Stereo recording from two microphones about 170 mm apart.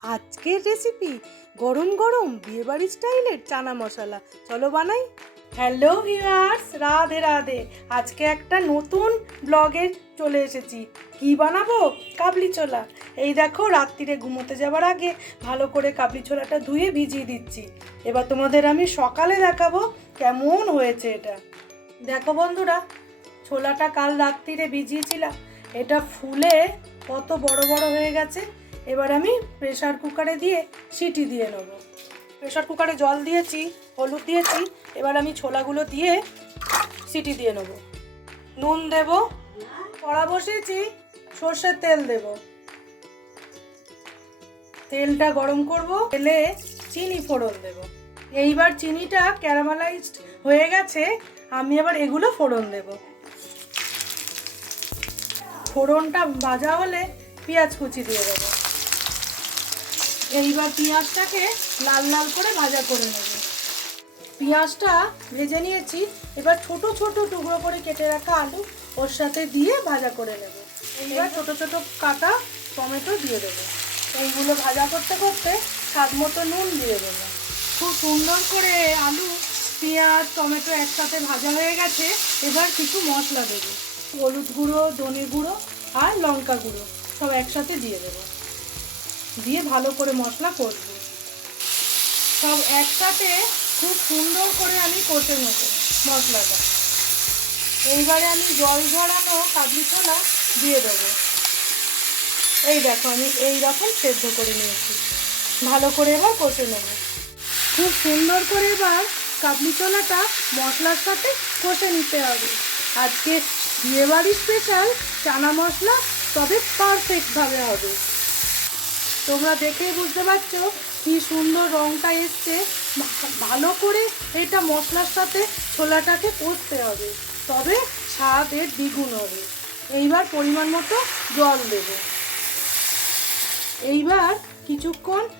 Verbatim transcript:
আজকের রেসিপি গরম গরম বিয়েবাড়ি স্টাইলের চানা মশলা। চলো বানাই। Hello viewers, Radhe Radhe. আজকে একটা নতুন ব্লগে চলে এসেছি। কি বানাবো? কাবলি ছোলা। এই দেখো, রাত্রিরে ঘুমোতে যাবার আগে ভালো করে কাবলি ছোলাটা ধুয়ে ভিজিয়ে দিচ্ছি। এবার তোমাদের আমি সকালে দেখাবো কেমন হয়েছে এটা। দেখো বন্ধুরা, ছোলাটা কাল রাত্রিরে ভিজিয়েছিলাম, এটা ফুলে কত বড় বড় হয়ে গেছে। এবার আমি প্রেসার কুকারে দিয়ে সিটি দিয়ে নেব। প্রেসার কুকারে জল দিয়েছি, হলুদ দিয়েছি। এবার আমি ছোলাগুলো দিয়ে সিটি দিয়ে নেব। নুন দেব, কড়া বসিয়েছি, সর্ষের তেল দেব। তেলটা গরম করব, তেলে চিনি ফোড়ন দেব। এইবার চিনিটা ক্যারামেলাইজড হয়ে গেছে, আমি এবার এগুলো ফোড়ন দেব। ফোড়নটা ভাজা হলে পেঁয়াজ কুচি দিয়ে দেবো। এইবার পেঁয়াজটাকে লাল লাল করে ভাজা করে নেব। পেঁয়াজটা ভেজে নিয়েছি, এবার ছোট ছোট টুকরো করে কেটে রাখা আলু ওর সাথে দিয়ে ভাজা করে নেব। এইবার ছোট ছোট কাটা টমেটো দিয়ে দেবো। এইগুলো ভাজা করতে করতে স্বাদ মতো নুন দিয়ে দেবো। খুব সুন্দর করে আলু পেঁয়াজ টমেটো একসাথে ভাজা হয়ে গেছে। এবার কিছু মশলা দেবো, হলুদ গুঁড়ো, ধনে গুঁড়ো আর লঙ্কা গুঁড়ো সব একসাথে দিয়ে দেবো। দিয়ে ভালো করে মশলা কষবো। সব একসাথে খুব সুন্দর করে আমি কষে নেব মশলাটা। এইবারে আমি জল ঝরানো কাবলি ছোলা দিয়ে দেবো। এই দেখো, আমি এই রকম সেদ্ধ করে নিয়েছি। ভালো করে এবার কষে নেব। খুব সুন্দর করে এবার কাবলি ছোলাটা মশলার সাথে কষে নিতে হবে। আজকে বিয়েবাড়ির স্পেশাল চানা মশলা, তবে পারফেক্টভাবে হবে। তোমরা দেখেই বুঝতে পারছো কি সুন্দর রঙটা এসছে। ভালো করে এটা মশলার সাথে ছোলাটাকে কষতে হবে, তবে স্বাদের দ্বিগুণ হবে। এইবার পরিমাণ মতো জল দেব। এইবার কিছুক্ষণ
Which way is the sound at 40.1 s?
10° left (ahead or behind).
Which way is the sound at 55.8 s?
5° right (ahead or behind).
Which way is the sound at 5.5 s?
10° left (ahead or behind).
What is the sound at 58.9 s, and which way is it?
Frying, 10° right (ahead or behind).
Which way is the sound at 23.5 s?
10° left (ahead or behind).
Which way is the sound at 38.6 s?
Centre (ahead or behind).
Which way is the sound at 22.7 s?
10° left (ahead or behind).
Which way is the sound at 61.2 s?
35° right (ahead or behind).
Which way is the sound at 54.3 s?
10° left (ahead or behind).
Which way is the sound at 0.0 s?
15° right (ahead or behind).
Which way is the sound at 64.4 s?
25° left (ahead or behind).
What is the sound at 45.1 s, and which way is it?
A woman's voice, 10° left (ahead or behind).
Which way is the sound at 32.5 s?
Centre (ahead or behind).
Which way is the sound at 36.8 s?
Centre (ahead or behind).